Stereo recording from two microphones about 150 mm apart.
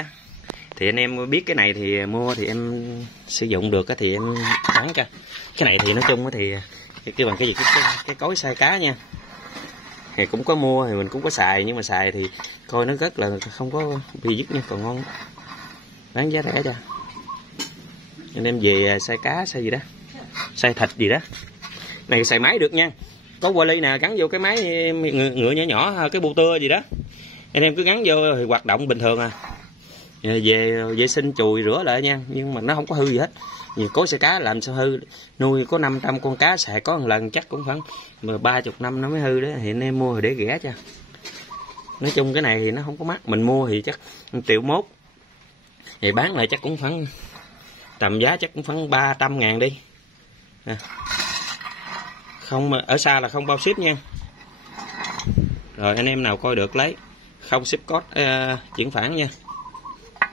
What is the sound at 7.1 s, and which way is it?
Turkey, 30° left (ahead or behind).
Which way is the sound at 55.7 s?
50° left (ahead or behind).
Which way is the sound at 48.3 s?
35° left (ahead or behind).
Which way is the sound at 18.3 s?
30° left (ahead or behind).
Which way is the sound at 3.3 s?
35° left (ahead or behind).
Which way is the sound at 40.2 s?
10° left (ahead or behind).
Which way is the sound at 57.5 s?
30° left (ahead or behind).